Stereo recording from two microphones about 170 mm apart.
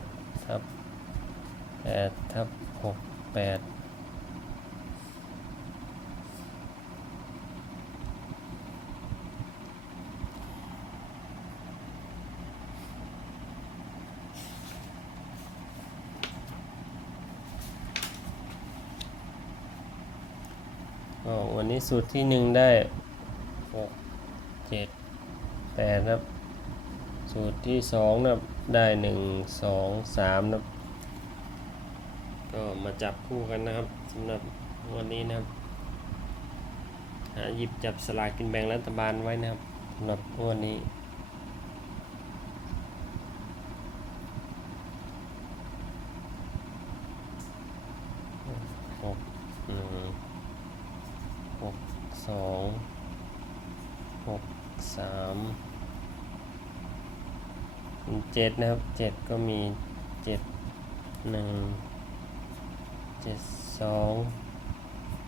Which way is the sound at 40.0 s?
20° left (ahead or behind).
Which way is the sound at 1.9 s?
10° left (ahead or behind).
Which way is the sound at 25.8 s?
20° left (ahead or behind).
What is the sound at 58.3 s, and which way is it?
Speech, 15° left (ahead or behind).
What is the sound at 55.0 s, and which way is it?
Speech, 15° left (ahead or behind).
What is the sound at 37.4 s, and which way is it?
Speech, 5° left (ahead or behind).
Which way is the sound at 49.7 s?
15° left (ahead or behind).